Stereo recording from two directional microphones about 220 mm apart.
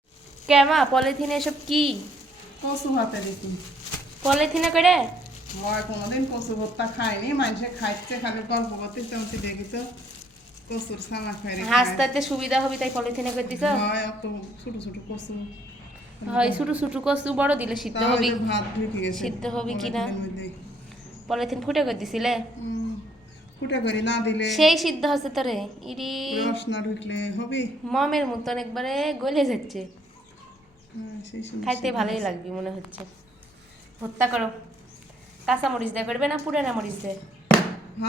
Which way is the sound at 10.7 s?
50° left (ahead or behind).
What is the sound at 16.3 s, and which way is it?
A woman's voice, 5° right (ahead or behind).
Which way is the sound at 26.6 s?
55° left (ahead or behind).